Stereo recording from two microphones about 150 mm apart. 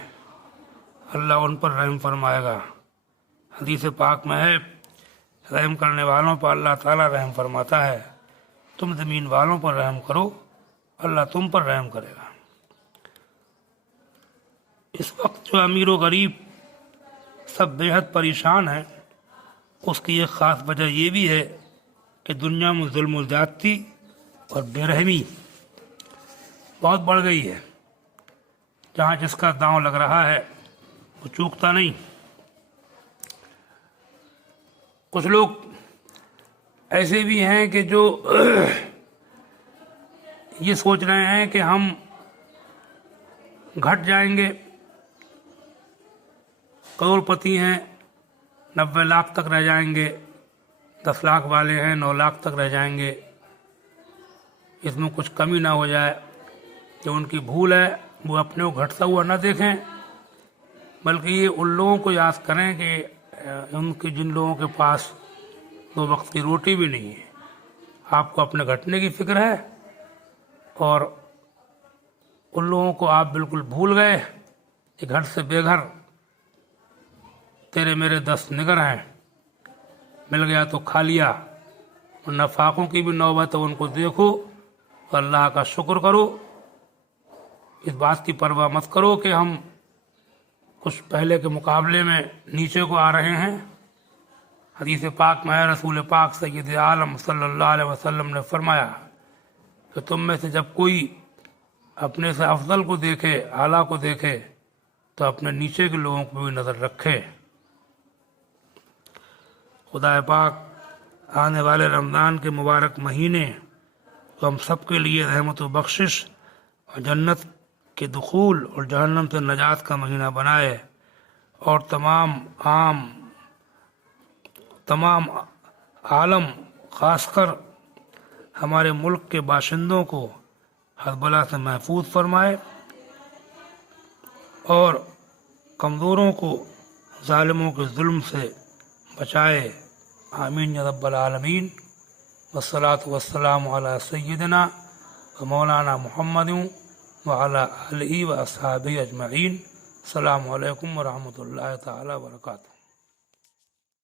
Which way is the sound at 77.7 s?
25° right (ahead or behind).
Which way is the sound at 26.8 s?
30° right (ahead or behind).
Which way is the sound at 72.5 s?
25° right (ahead or behind).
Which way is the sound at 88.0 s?
25° right (ahead or behind).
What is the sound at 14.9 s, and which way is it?
A man's voice, 35° right (ahead or behind).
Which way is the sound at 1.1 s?
35° right (ahead or behind).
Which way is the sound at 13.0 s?
40° right (ahead or behind).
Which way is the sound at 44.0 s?
20° right (ahead or behind).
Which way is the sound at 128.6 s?
30° right (ahead or behind).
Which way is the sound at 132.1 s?
40° right (ahead or behind).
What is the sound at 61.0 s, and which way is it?
A man's voice, 25° right (ahead or behind).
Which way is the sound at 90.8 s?
30° right (ahead or behind).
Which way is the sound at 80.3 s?
25° right (ahead or behind).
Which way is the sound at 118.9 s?
35° right (ahead or behind).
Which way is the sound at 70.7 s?
25° right (ahead or behind).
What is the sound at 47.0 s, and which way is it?
A man's voice, 25° right (ahead or behind).